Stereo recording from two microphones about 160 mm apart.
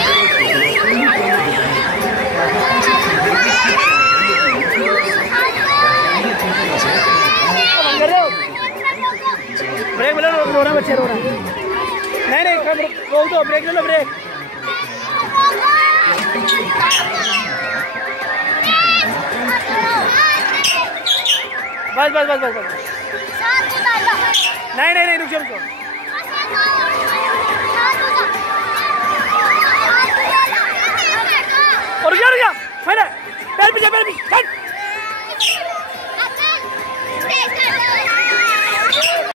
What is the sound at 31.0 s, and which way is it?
Chatter, 60° right (ahead or behind).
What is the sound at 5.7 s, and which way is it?
Run, 20° left (ahead or behind).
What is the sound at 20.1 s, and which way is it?
Children playing, 60° right (ahead or behind).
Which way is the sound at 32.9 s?
10° right (ahead or behind).